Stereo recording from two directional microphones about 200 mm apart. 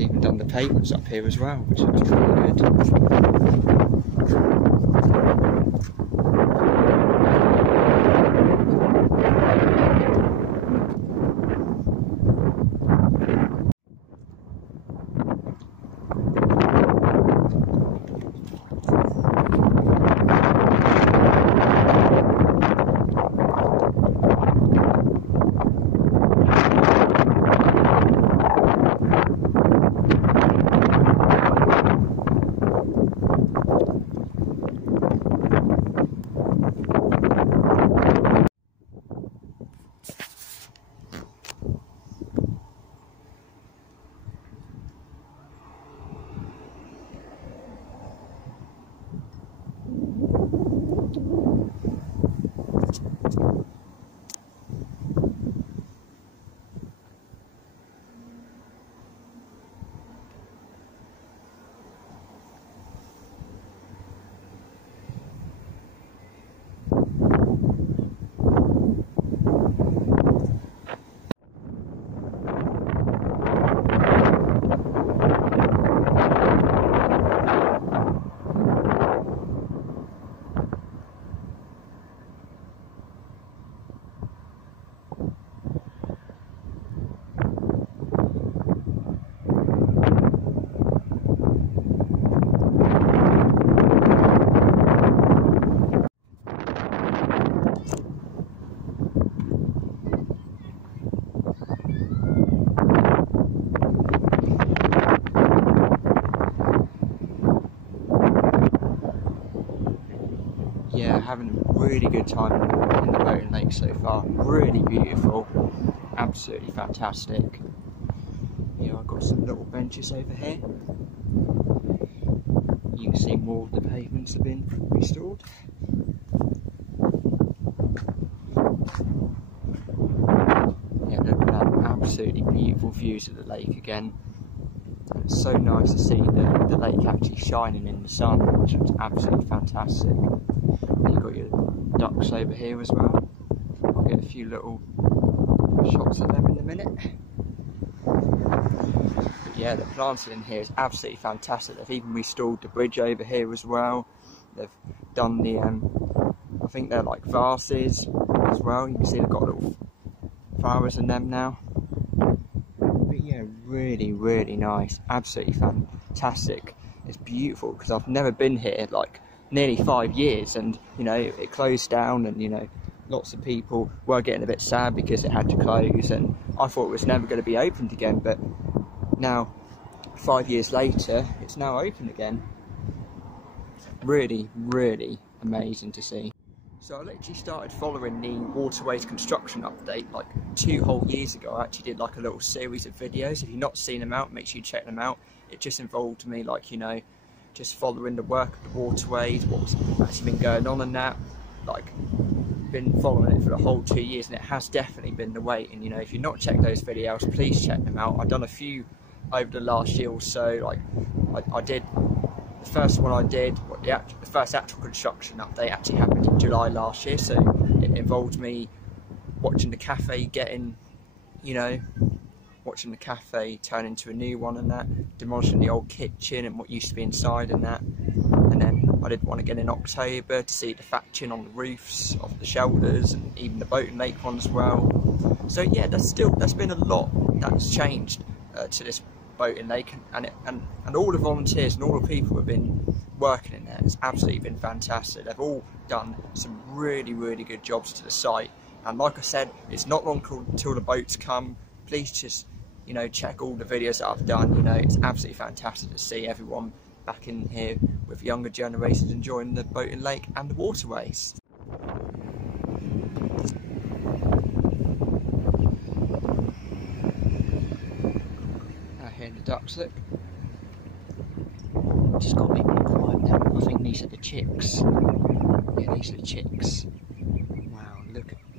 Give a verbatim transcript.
Even done the pavements up here as well, which looks really good. Yeah, having a really good time in the boating lake so far. Really beautiful, absolutely fantastic. Yeah, I've got some little benches over here. You can see more of the pavements have been restored. Yeah, look at that, absolutely beautiful views of the lake again. It's so nice to see the, the lake actually shining in the sun, which is absolutely fantastic. You've got your ducks over here as well. I'll get a few little shots of them in a minute. But yeah, the planting in here is absolutely fantastic. They've even restored the bridge over here as well. They've done the, um, I think they're like vases as well. You can see they've got little flowers in them now. But yeah, really, really nice. Absolutely fantastic. It's beautiful because I've never been here like nearly five years, and you know, it closed down, and you know, lots of people were getting a bit sad because it had to close, and I thought it was never going to be opened again, but now five years later it's now open again. Really, really amazing to see. So I literally started following the Waterways construction update like two whole years ago. I actually did like a little series of videos. If you've not seen them out, make sure you check them out. It just involved me like, you know, just following the work of the waterways, what's actually been going on in that, like been following it for the whole two years, and it has definitely been the wait. And you know, if you've not checked those videos, please check them out. I've done a few over the last year or so. Like I, I did the first one I did, what the, actual, the first actual construction update actually happened in July last year, so it involved me watching the cafe getting, you know, watching the cafe turn into a new one and that, demolishing the old kitchen and what used to be inside and that. And then I did one again in October to see the thatching on the roofs of the shelters and even the boating lake one as well. So yeah, there's still, there's been a lot that's changed uh, to this boating lake, and, it, and, and all the volunteers and all the people who have been working in there, it's absolutely been fantastic. They've all done some really, really good jobs to the site. And like I said, it's not long until the boats come. Please just, you know, check all the videos that I've done. You know, it's absolutely fantastic to see everyone back in here with younger generations enjoying the boating lake and the waterways. Now here the ducks, look. Just got to be more quiet now. I think these are the chicks. Yeah, these are the chicks. Wow, look at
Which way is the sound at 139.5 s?
15° left (ahead or behind).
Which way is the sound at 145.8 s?
5° left (ahead or behind).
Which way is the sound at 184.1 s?
5° left (ahead or behind).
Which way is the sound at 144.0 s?
5° left (ahead or behind).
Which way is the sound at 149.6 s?
10° left (ahead or behind).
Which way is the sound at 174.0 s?
10° left (ahead or behind).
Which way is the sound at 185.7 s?
5° left (ahead or behind).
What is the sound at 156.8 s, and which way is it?
Speech, 10° left (ahead or behind).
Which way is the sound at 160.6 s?
5° left (ahead or behind).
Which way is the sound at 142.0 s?
5° left (ahead or behind).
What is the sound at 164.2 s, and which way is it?
Speech, 15° left (ahead or behind).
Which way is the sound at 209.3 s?
10° left (ahead or behind).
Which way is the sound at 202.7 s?
10° left (ahead or behind).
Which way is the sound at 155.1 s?
10° left (ahead or behind).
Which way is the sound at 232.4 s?
10° left (ahead or behind).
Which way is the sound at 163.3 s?
35° left (ahead or behind).